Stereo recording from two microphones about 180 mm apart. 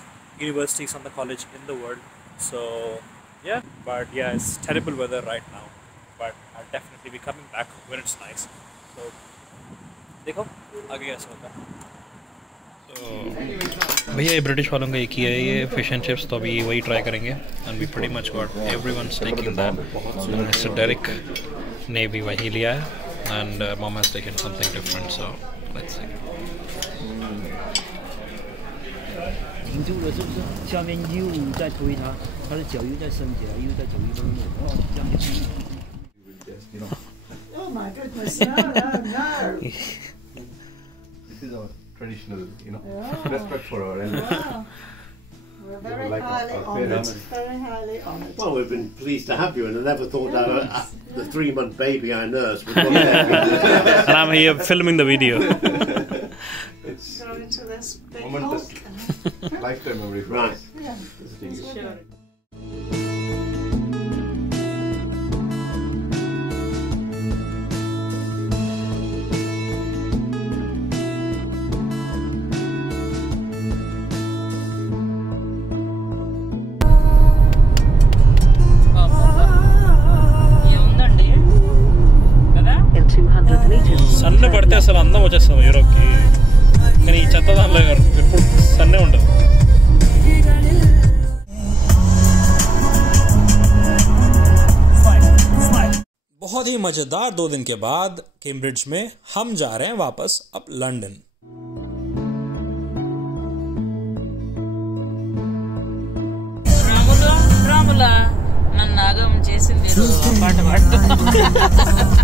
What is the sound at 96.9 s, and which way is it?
Speech, 35° right (ahead or behind).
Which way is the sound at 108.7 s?
50° left (ahead or behind).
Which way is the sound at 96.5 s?
30° right (ahead or behind).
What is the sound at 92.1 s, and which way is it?
Music, 45° right (ahead or behind).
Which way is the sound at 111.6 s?
20° left (ahead or behind).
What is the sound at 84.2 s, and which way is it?
Vehicle, 30° right (ahead or behind).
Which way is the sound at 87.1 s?
30° right (ahead or behind).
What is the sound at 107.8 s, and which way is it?
Speech, 50° left (ahead or behind).